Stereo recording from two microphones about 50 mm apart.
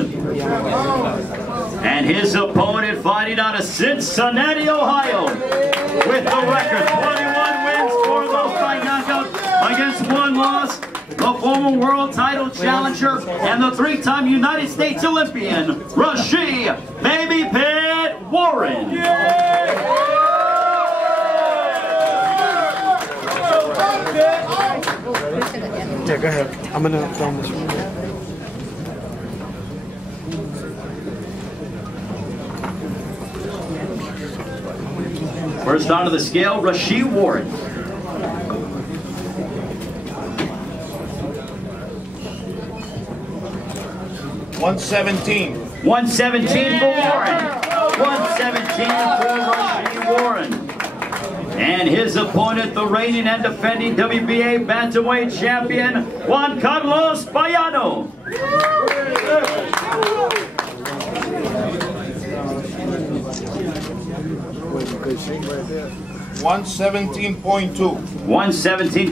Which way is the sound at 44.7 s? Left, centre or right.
Centre.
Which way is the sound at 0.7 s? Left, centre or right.
Right.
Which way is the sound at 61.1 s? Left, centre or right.
Right.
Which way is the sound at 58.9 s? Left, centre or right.
Right.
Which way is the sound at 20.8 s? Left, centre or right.
Right.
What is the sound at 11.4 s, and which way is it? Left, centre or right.
A man's voice, centre.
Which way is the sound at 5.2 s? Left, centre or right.
Right.